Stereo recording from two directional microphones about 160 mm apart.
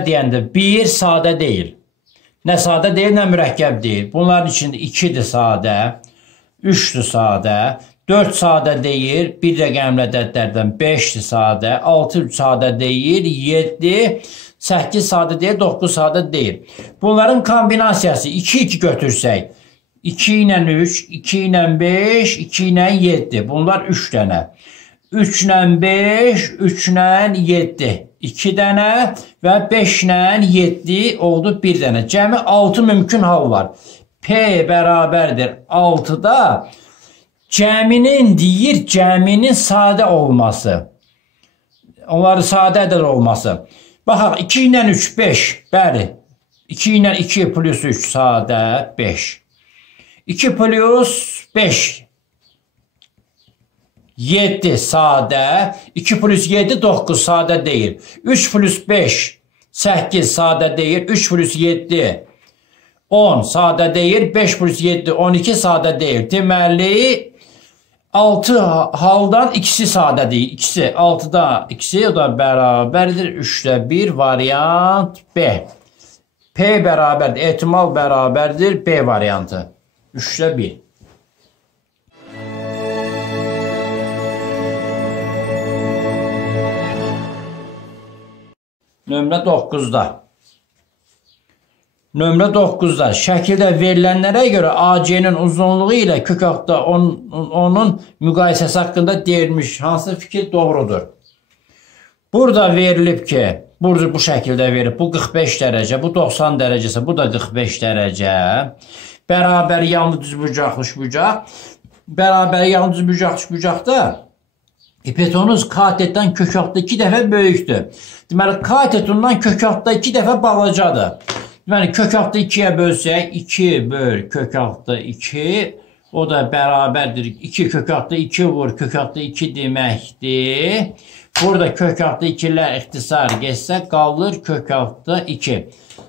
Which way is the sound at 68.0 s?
35° left (ahead or behind).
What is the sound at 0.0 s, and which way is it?
Speech, 50° left (ahead or behind).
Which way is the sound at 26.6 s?
45° left (ahead or behind).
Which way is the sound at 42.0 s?
45° left (ahead or behind).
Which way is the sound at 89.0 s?
35° right (ahead or behind).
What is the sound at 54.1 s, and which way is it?
Speech, 35° left (ahead or behind).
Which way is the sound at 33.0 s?
20° left (ahead or behind).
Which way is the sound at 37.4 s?
45° left (ahead or behind).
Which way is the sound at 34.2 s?
40° left (ahead or behind).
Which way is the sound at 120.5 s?
40° left (ahead or behind).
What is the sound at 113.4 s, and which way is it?
Speech, 25° left (ahead or behind).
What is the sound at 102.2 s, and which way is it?
A man's voice, 30° left (ahead or behind).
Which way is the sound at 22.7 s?
40° left (ahead or behind).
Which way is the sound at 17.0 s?
40° left (ahead or behind).